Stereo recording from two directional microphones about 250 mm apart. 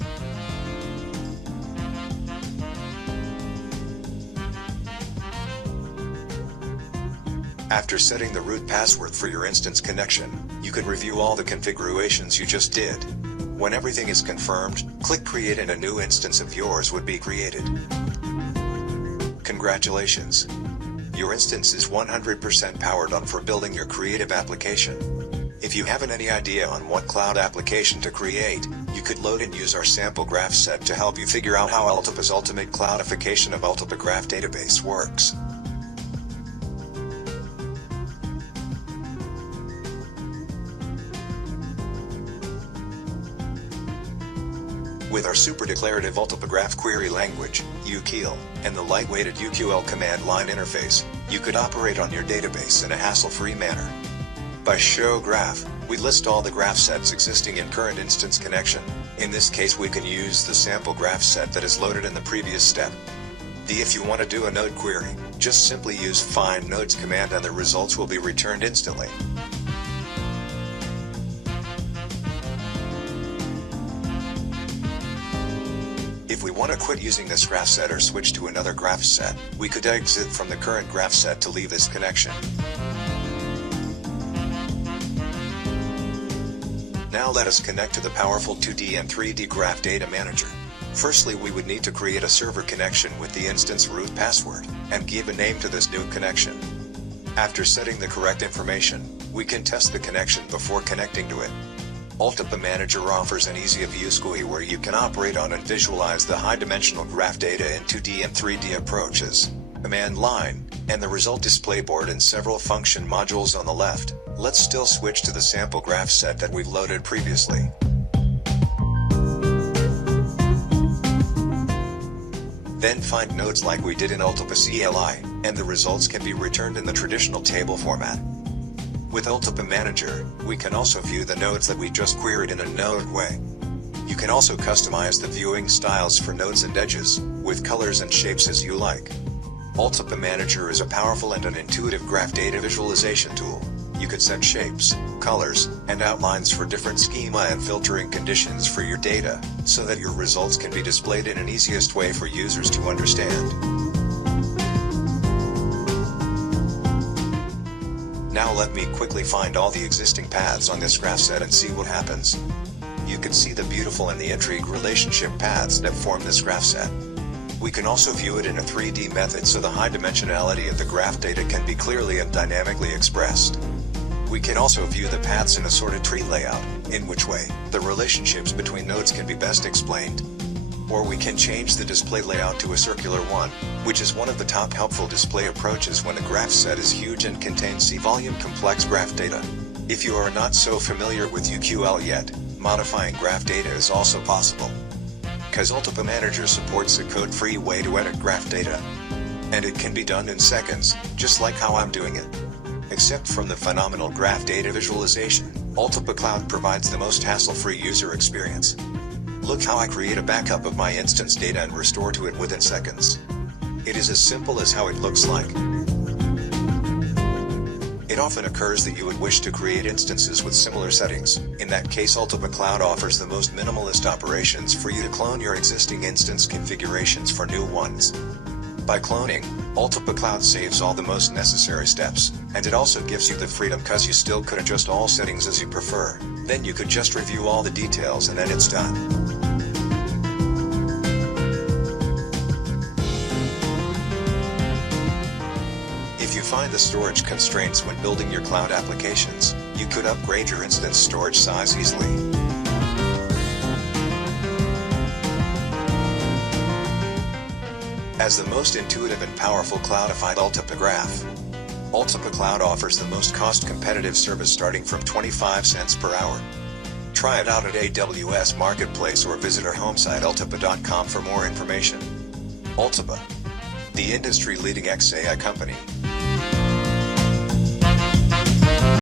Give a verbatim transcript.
After setting the root password for your instance connection, you can review all the configurations you just did. When everything is confirmed, click Create and a new instance of yours would be created. Congratulations! Your instance is one hundred percent powered on for building your creative application. If you haven't any idea on what cloud application to create, you could load and use our sample graph set to help you figure out how Ultipa's ultimate cloudification of Ultipa Graph Database works. With our super declarative Ultipa Graph Query Language, U Q L, and the lightweighted U Q L command line interface, you could operate on your database in a hassle-free manner. By Show Graph, we list all the graph sets existing in current instance connection. In this case, we can use the sample graph set that is loaded in the previous step. The If you want to do a node query, just simply use Find Nodes command and the results will be returned instantly. If we want to quit using this graph set or switch to another graph set, we could exit from the current graph set to leave this connection. Now let us connect to the powerful two D and three D Graph Data Manager. Firstly, we would need to create a server connection with the instance root password, and give a name to this new connection. After setting the correct information, we can test the connection before connecting to it. Ultipa Manager offers an easy-of-use G U I where you can operate on and visualize the high-dimensional graph data in two D and three D approaches, command line, and the result display board and several function modules on the left. Let's still switch to the sample graph set that we've loaded previously. Then find nodes like we did in Ultipa C L I, and the results can be returned in the traditional table format. With Ultipa Manager, we can also view the nodes that we just queried in a node way. You can also customize the viewing styles for nodes and edges, with colors and shapes as you like. Ultipa Manager is a powerful and an intuitive graph data visualization tool. You could set shapes, colors, and outlines for different schema and filtering conditions for your data, so that your results can be displayed in an easiest way for users to understand. Now let me quickly find all the existing paths on this graph set and see what happens. You can see the beautiful and the intrigue relationship paths that form this graph set. We can also view it in a three D method so the high dimensionality of the graph data can be clearly and dynamically expressed. We can also view the paths in a sorted tree layout, in which way the relationships between nodes can be best explained. Or we can change the display layout to a circular one, which is one of the top helpful display approaches when a graph set is huge and contains C-volume complex graph data. If you are not so familiar with U Q L yet, modifying graph data is also possible. Because Ultipa Manager supports a code-free way to edit graph data. And it can be done in seconds, just like how I'm doing it. Except from the phenomenal graph data visualization, Ultipa Cloud provides the most hassle-free user experience. Look how I create a backup of my instance data and restore to it within seconds. It is as simple as how it looks like. It often occurs that you would wish to create instances with similar settings. In that case, Ultipa Cloud offers the most minimalist operations for you to clone your existing instance configurations for new ones. By cloning, Ultipa Cloud saves all the most necessary steps, and it also gives you the freedom cause you still could adjust all settings as you prefer. Then you could just review all the details and then it's done. If you find the storage constraints when building your cloud applications, you could upgrade your instance storage size easily. As the most intuitive and powerful cloudified Ultipa Graph, Ultipa Cloud offers the most cost-competitive service starting from twenty-five cents per hour. Try it out at A W S Marketplace or visit our home site ultipa dot com for more information. Ultipa, the industry-leading X A I company.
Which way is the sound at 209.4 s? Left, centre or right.
Right.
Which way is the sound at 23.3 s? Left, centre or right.
Right.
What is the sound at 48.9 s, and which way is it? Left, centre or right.
Speech, right.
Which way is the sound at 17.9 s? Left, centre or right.
Centre.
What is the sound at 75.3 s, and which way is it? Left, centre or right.
Music, centre.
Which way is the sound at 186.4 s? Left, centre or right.
Right.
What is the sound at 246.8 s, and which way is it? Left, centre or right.
Speech, right.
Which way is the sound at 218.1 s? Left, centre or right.
Right.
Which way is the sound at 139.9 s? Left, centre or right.
Right.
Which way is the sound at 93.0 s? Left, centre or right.
Right.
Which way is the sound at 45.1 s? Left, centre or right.
Right.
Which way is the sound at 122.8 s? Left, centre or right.
Right.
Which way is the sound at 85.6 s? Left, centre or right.
Centre.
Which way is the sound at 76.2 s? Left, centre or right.
Right.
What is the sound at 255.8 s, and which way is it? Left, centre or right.
Music, centre.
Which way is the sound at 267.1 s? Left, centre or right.
Right.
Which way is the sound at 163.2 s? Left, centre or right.
Right.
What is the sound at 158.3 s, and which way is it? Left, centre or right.
Speech, right.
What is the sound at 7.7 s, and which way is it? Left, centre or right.
Speech, right.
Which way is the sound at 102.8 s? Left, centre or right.
Right.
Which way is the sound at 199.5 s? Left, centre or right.
Right.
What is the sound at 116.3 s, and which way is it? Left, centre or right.
Speech, right.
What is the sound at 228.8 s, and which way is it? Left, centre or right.
Speech, right.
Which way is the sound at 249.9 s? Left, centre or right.
Right.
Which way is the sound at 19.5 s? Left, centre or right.
Right.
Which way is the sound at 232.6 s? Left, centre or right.
Right.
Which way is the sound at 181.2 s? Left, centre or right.
Right.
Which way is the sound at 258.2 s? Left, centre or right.
Right.